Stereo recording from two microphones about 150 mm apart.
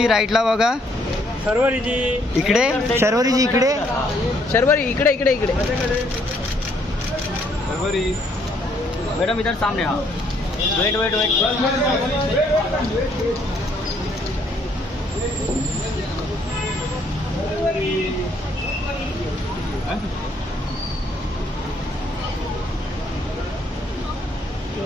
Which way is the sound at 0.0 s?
5° right (ahead or behind).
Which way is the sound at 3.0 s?
20° right (ahead or behind).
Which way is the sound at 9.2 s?
5° left (ahead or behind).